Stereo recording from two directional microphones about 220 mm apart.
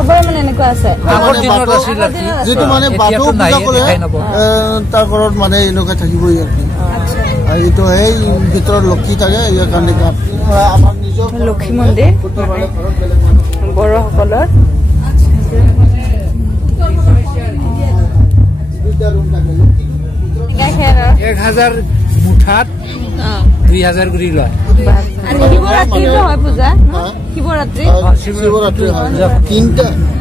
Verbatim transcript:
মানে এনেকুৱা আছে আগৰ দিনত আছিল যেটো মানে বাটো পূজা কৰে তাৰ ঘৰত মানে এনেকুৱা থাকিবই আৰু আচ্ছা এইটো এই ভিতৰত লক্ষী থাকে ইয়াৰ কাৰণে আমাৰ নিজৰ লক্ষী মন্দিৰ বড় সকলৰ এক হাজাৰ মুঠাত দুই হাজাৰ কৰি লয় শিৱৰাত্ৰি হয় পূজা শিৱৰাত্ৰি শিৱৰাত্ৰি তিনটা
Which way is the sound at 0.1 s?
15° right (ahead or behind).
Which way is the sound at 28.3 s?
20° right (ahead or behind).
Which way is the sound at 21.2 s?
45° left (ahead or behind).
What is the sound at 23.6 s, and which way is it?
A man's voice, 45° left (ahead or behind).